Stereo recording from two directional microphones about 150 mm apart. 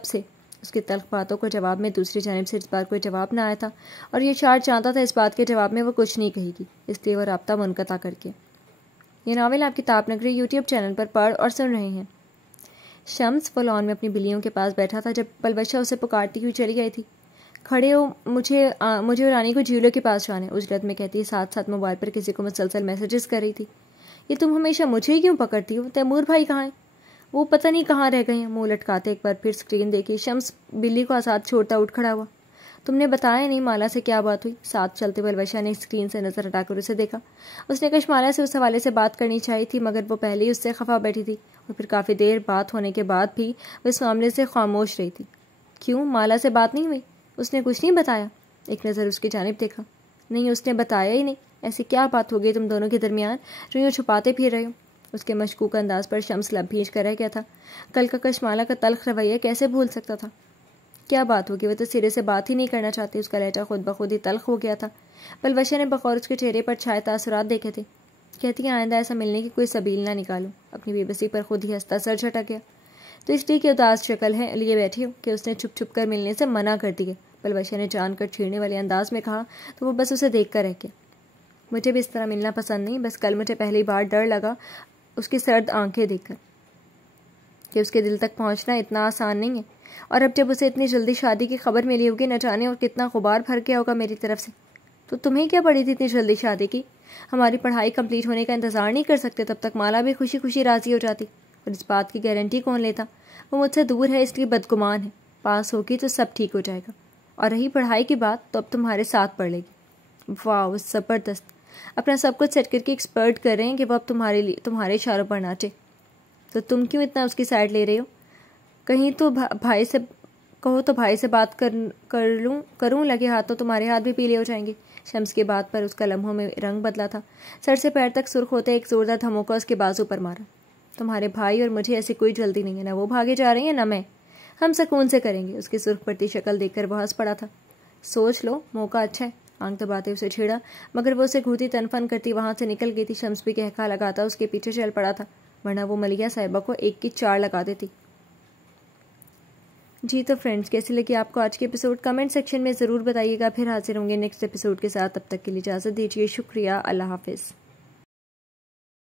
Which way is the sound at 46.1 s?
25° left (ahead or behind).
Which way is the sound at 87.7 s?
20° left (ahead or behind).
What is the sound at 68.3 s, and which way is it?
A woman's voice, 25° left (ahead or behind).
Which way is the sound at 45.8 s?
20° left (ahead or behind).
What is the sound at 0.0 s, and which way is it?
Speech, 25° left (ahead or behind).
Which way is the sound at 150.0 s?
15° left (ahead or behind).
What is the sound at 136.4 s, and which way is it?
Speech, 20° left (ahead or behind).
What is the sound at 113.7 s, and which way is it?
Speech, 20° left (ahead or behind).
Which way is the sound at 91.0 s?
20° left (ahead or behind).